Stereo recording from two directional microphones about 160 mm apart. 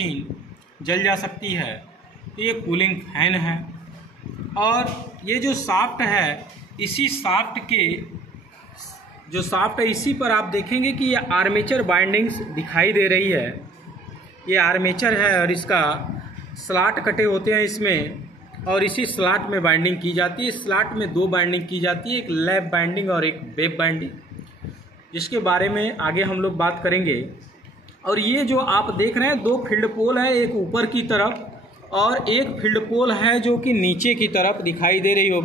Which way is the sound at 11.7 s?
10° right (ahead or behind).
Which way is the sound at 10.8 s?
45° left (ahead or behind).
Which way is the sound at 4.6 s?
25° left (ahead or behind).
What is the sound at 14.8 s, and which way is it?
A man's voice, 25° left (ahead or behind).